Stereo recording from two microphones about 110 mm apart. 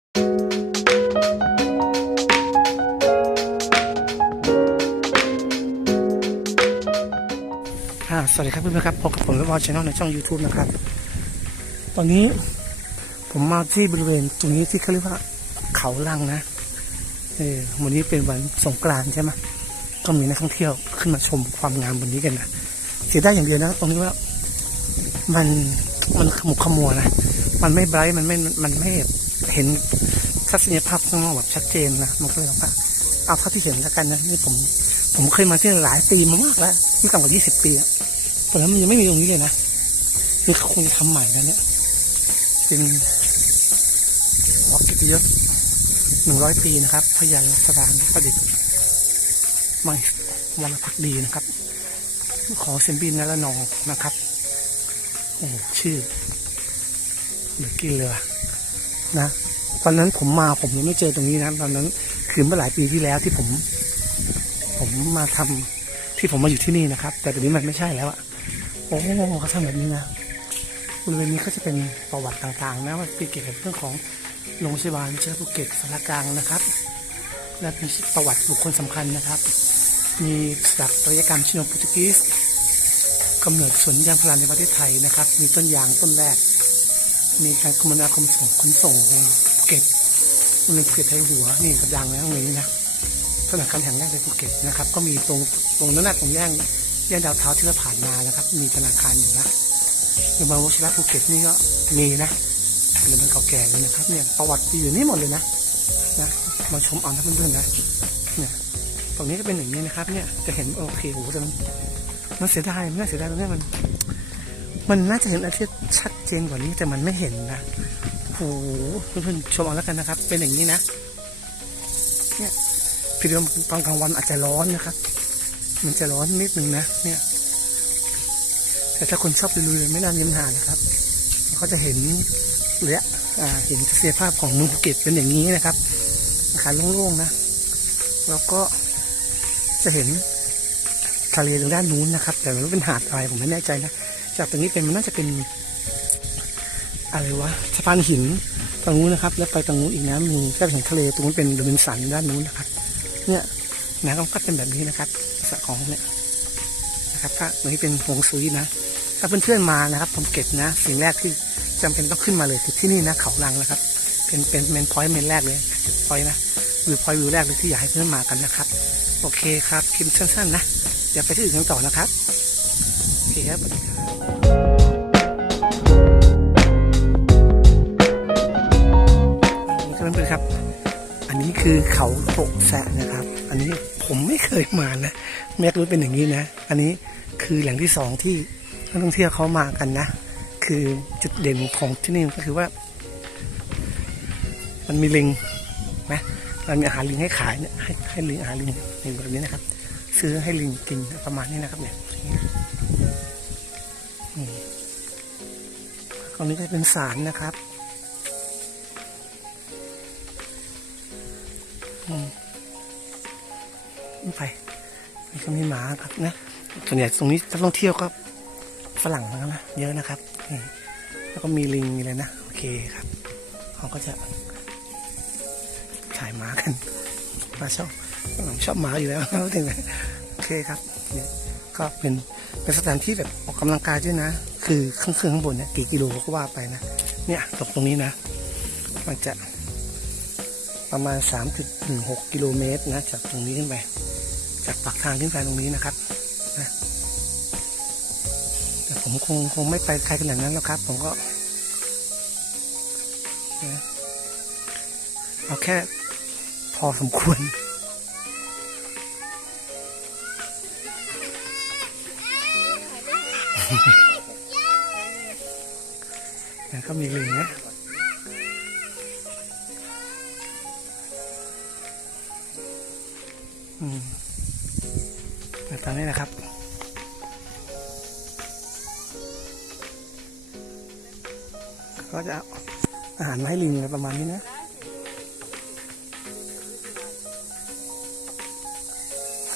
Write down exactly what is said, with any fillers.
สวัสดีครับเพื่อนๆครับพบกับผมและวอลชาแนลในช่อง ยูทูบ นะครับตอนนี้ผมมาที่บริเวณตรงนี้ที่เขาเรียกว่าเขาลังนะเออวันนี้เป็นวันสงกรานต์ใช่ไหมก็มีนักท่องเที่ยวขึ้นมาชมความงามบนนี้กันนะเสียได้อย่างเดียวนะตรงนี้ว่ามันมันขมุกขมัวนะมันไม่ไบรท์มันไม่มันไม่เห็นทัศนียภาพข้างนอกแบบชัดเจนนะมันก็เลยว่าเอาเท่าที่เห็นแล้วกันนะนี่ผมผมเคยมาที่หลายปีมามากแล้วไม่ต่ำกว่ายี่สิบปีอะตอนนั้นมันยังไม่มีตรงนี้เลยนะนี่เขาคงจะทำใหม่แล้วเนี่ยเป็นวัดกิตยศหนึ่งร้อยปีนะครับพยานรัชดาประดิษฐ์ไม่วรพักดีนะครับขอเซนบินนรนองนะครับโอ้ชื่อเดือดกินเลยนะตอนนั้นผมมาผมยังไม่เจอตรงนี้นะตอนนั้นคือเมื่อหลายปีที่แล้วที่ผมผมมาทำที่ผมมาอยู่ที่นี่นะครับแต่ตอนนี้มันไม่ใช่แล้วอะโอ้เขาทำแบบนี้นะบริเวณนี้ก็จะเป็นประวัติต่างๆนะว่าเกี่ยวกับเรื่องของโรงพยาบาลเชื้อภูเก็ตสารกลางนะครับและมีประวัติบุคคลสำคัญนะครับมีสถาปัตยกรรมชิโนโปรตุเกสกำเนิดสวนยางพาราในประเทศไทยนะครับมีต้นยางต้นแรกมีการคมนาคมส่งขนส่งในภูเก็ตโรงเรียนภูเก็ตไทยหัวนี่กระดังนะตรงนี้นะธนาคารแห่งแรกในภูเก็ตนะครับก็มีตรงตรงนั้นแหละตรงแยกแยกดาวเท้าที่เราผ่านมานะครับมีธนาคารอยู่นะอย่างบางวชิระภูเก็ตนี่ก็มีนะเป็นมันเก่าแก่เลยนะครับเนี่ยประวัติอยู่นี่หมดเลยนะนะมาชมเอานะเพื่อนๆนะเนี่ยตรงนี้ก็เป็นอย่างนี้นะครับเนี่ยจะเห็นโอเคโอ้โหแต่มันมันเสียดายมันน่าเสียดายตรงนี้มันมันน่าจะเห็นอาทิตย์ชัดเจนกว่านี้แต่มันไม่เห็นนะโอ้โหเพื่อนๆชมเอาแล้วกันนะครับเป็นอย่างนี้นะเนี่ยพี่เดิมตอนกลางวันอาจจะร้อนนะครับมันจะร้อนนิดนึงนะเนี่ยแต่ถ้าคนชอบลุยๆไม่น่ามีปัญหานะครับเขาจะเห็นเลยอ่าเห็นทัศนียภาพของเมืองภูเก็ตเป็นอย่างนี้นะครับอาคารโล่งๆนะแล้วก็จะเห็นทะเลตรงด้านนู้นนะครับแต่ไม่รู้เป็นหาดอะไรผมไม่แน่ใจนะจากตรงนี้เป็นมันน่าจะเป็นอะไรวะสะพานหินตรงนู้นนะครับแล้วไปตรงนู้นอีกนะมีก็เห็นทะเลตรงนู้นเป็นโรบินสันด้านนู้นนะครับเนี่ยนะก็เป็นแบบนี้นะครับสระของเนี่ยนะครับถ้าตรงนี้เป็นฮวงซุยนะถ้าเพื่อนๆมานะครับผมเก็บนะสิ่งแรกที่จำเป็นต้องขึ้นมาเลยคือที่นี่นะเขาลังนะครับเป็นเป็นเมนพอยต์เมนแรกเลยพอยต์นะวิวพอยต์วิวแรกเลยที่อยากให้เพื่อนมากันนะครับโอเคครับคลิปสั้นๆนะเดี๋ยวไปที่อื่นกันต่อนะครับโอเคครับนี่ก็เพื่อนๆครับอันนี้คือเขาโปะแสะนะครับอันนี้ผมไม่เคยมานะแม็กรู้เป็นอย่างนี้นะอันนี้คือแหล่งที่สองที่นักท่องเที่ยวเขามากันนะคือจุดเด่นของที่นี่ก็คือว่ามันมีลิงนะมันมีอาหารลิงให้ขายเนี่ยให้ให้ลิงอาหารลิงอย่างแบบนี้นะครับซื้อให้ลิงกินประมาณนี้นะครับเนี่ยตรงนี้ก็จะเป็นศาลนะครับนี่ไปนี่ก็มีหมาครับนะส่วนใหญ่ตรงนี้นักท่องเที่ยวก็ฝรั่งนะเยอะนะครับนี่แล้วก็มีลิงมีอะไรนะโอเคครับเขาก็จะถ่ายหมากันมาชอบผมชอบหมาอยู่แล้วถึงโอเคครับเนี่ยก็เป็นเป็นสถานที่แบบออกกำลังกายด้วยนะคือข้างๆข้างบนเนี่ยกี่กิโลก็ว่าไปนะเนี่ยตรงตรงนี้นะมันจะประมาณ สามจุดหนึ่งหก กิโลเมตรนะจากตรงนี้ขึ้นไปจากปากทางขึ้นไปตรงนี้นะครับนะแต่ผมคงคงไม่ไปไกลขนาดนั้นแล้วครับผมก็นะเอาแค่พอสมควรแล้วก็มีลิงนะอืมตามนี้นะครับก็จะเอาอาหารมาให้ลิงอะไรประมาณนี้นะ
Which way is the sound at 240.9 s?
20° right (ahead or behind).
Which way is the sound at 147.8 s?
45° right (ahead or behind).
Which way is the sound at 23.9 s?
45° right (ahead or behind).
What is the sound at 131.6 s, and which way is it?
Speech, 30° right (ahead or behind).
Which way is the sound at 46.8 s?
5° right (ahead or behind).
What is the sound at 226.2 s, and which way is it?
Speech, 5° right (ahead or behind).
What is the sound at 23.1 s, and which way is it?
Speech, 30° right (ahead or behind).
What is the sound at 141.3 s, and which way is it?
Speech, 30° right (ahead or behind).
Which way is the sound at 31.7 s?
25° right (ahead or behind).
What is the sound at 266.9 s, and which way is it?
Speech, 20° right (ahead or behind).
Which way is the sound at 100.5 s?
10° right (ahead or behind).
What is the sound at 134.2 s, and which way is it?
Speech, 5° right (ahead or behind).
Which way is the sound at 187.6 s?
5° right (ahead or behind).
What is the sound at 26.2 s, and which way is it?
Speech, 45° right (ahead or behind).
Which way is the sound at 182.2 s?
Centre (ahead or behind).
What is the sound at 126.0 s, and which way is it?
Speech, 25° right (ahead or behind).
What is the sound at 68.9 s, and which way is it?
Speech, 20° right (ahead or behind).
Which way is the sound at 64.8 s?
30° right (ahead or behind).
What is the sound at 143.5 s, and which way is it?
Speech, 30° right (ahead or behind).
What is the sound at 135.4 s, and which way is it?
Speech, 10° right (ahead or behind).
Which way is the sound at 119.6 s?
Centre (ahead or behind).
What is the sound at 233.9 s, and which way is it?
Speech, 30° right (ahead or behind).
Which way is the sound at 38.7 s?
90° right.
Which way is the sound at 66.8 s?
10° right (ahead or behind).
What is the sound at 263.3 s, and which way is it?
Music, 50° left (ahead or behind).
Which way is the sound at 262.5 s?
40° left (ahead or behind).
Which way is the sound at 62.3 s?
25° right (ahead or behind).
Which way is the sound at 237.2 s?
5° right (ahead or behind).